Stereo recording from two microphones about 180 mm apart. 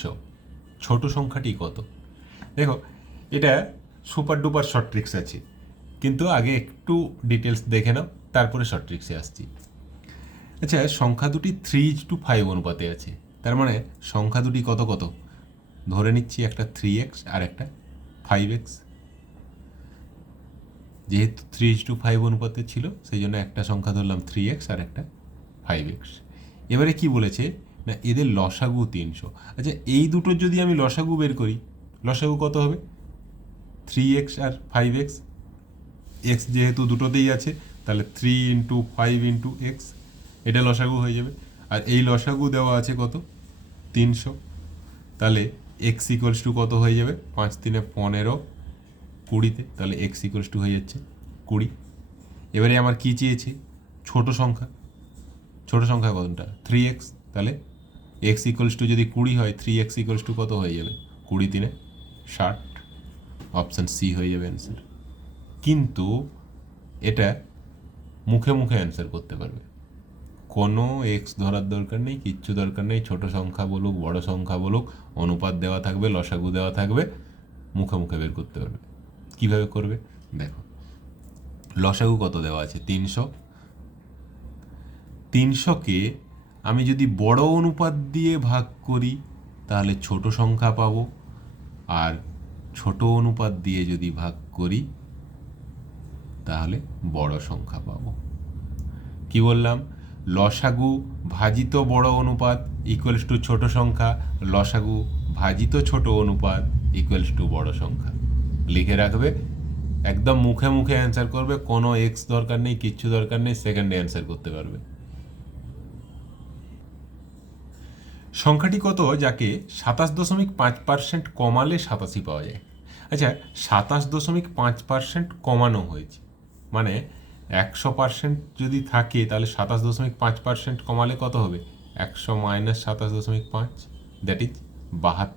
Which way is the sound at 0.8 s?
40° right (ahead or behind).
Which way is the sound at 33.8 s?
45° right (ahead or behind).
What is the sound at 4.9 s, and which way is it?
Speech, 40° right (ahead or behind).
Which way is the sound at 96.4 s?
50° right (ahead or behind).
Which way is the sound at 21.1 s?
45° right (ahead or behind).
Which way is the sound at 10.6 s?
50° right (ahead or behind).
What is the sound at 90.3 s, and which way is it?
Speech, 50° right (ahead or behind).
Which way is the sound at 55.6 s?
45° right (ahead or behind).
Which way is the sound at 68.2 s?
40° right (ahead or behind).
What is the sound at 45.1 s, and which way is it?
Speech, 45° right (ahead or behind).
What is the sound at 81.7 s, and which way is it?
Speech, 50° right (ahead or behind).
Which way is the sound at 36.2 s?
40° right (ahead or behind).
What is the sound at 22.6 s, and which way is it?
A man's voice, 40° right (ahead or behind).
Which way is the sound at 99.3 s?
40° right (ahead or behind).